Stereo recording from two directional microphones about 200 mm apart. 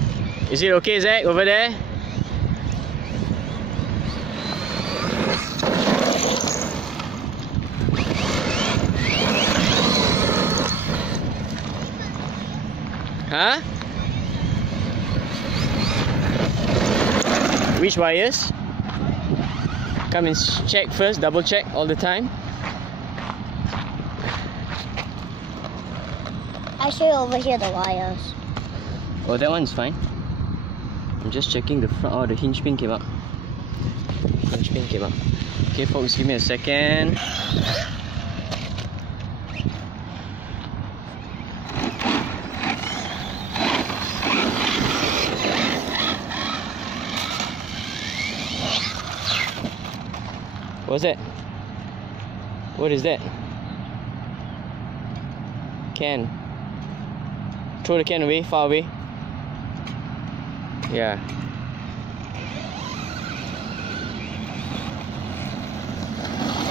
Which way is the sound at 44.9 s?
40° right (ahead or behind).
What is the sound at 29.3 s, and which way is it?
Speech, 25° right (ahead or behind).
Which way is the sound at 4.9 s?
5° right (ahead or behind).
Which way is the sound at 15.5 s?
Centre (ahead or behind).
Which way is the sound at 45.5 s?
5° right (ahead or behind).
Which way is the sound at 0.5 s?
5° right (ahead or behind).